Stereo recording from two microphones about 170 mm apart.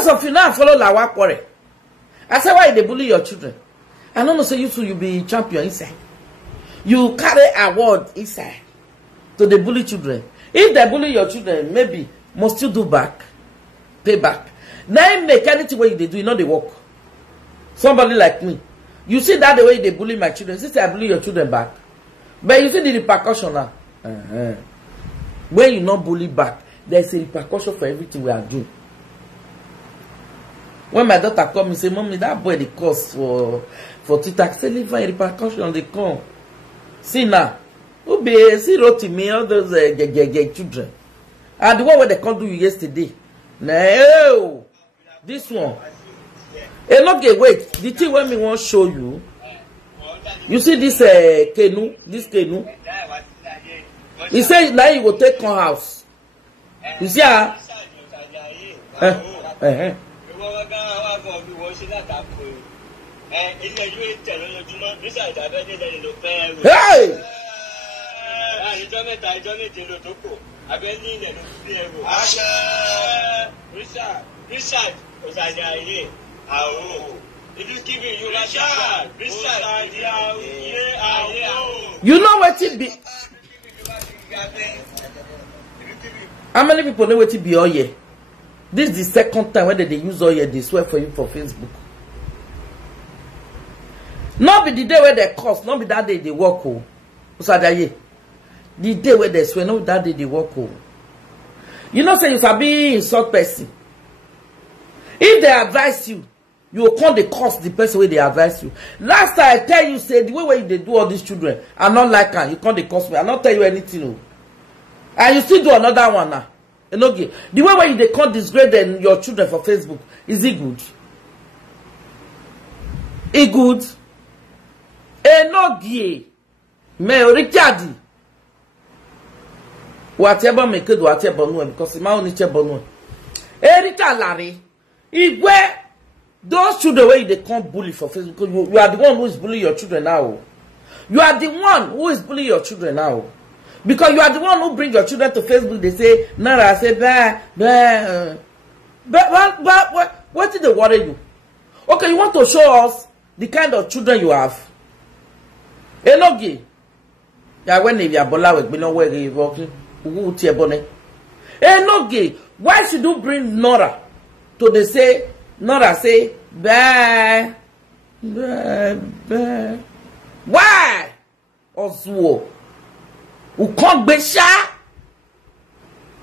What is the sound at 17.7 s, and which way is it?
A man's voice, centre (ahead or behind).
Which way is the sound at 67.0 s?
40° left (ahead or behind).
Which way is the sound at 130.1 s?
Centre (ahead or behind).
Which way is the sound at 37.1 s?
Centre (ahead or behind).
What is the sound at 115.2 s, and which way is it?
A man's voice, centre (ahead or behind).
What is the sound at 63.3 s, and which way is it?
Speech, 40° left (ahead or behind).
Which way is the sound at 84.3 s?
80° left.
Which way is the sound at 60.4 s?
40° left (ahead or behind).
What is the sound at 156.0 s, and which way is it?
A man's voice, centre (ahead or behind).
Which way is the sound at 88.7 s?
Centre (ahead or behind).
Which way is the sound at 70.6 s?
45° left (ahead or behind).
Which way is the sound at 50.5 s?
Centre (ahead or behind).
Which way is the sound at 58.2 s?
40° left (ahead or behind).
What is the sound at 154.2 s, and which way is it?
A man's voice, centre (ahead or behind).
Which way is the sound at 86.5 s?
5° right (ahead or behind).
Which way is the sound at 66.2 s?
50° left (ahead or behind).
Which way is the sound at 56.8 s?
10° left (ahead or behind).